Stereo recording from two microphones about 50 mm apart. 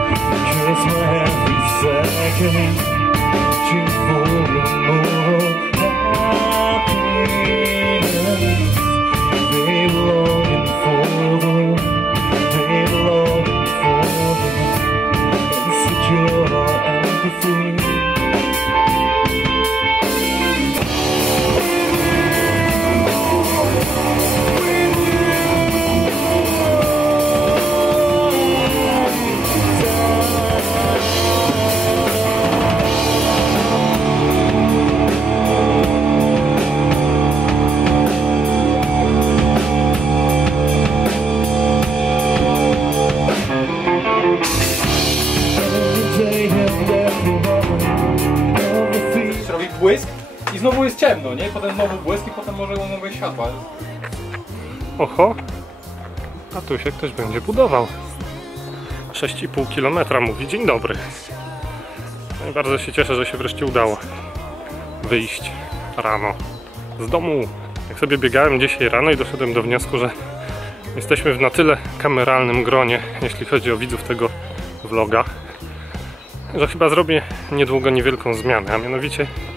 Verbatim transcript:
Kiss my every second, reaching for more happiness. They longing for them, they longing for them, insecure empathy. Robi błysk i znowu jest ciemno, nie? Potem znowu błysk i potem może nowe światła. Oho, a tu się ktoś będzie budował. sześć i pół kilometra mówi, dzień dobry. No i bardzo się cieszę, że się wreszcie udało wyjść rano z domu. Jak sobie biegałem dzisiaj rano i doszedłem do wniosku, że jesteśmy w na tyle kameralnym gronie, jeśli chodzi o widzów tego vloga, że chyba zrobię niedługo niewielką zmianę, a mianowicie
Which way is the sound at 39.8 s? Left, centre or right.
Centre.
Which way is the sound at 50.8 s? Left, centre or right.
Left.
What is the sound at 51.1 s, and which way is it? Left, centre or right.
Speech, centre.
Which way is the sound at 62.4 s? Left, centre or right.
Centre.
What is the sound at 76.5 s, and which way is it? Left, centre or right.
Speech, centre.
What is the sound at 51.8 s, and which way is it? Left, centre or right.
Speech, centre.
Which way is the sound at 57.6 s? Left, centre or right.
Centre.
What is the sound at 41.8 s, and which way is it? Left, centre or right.
Music, centre.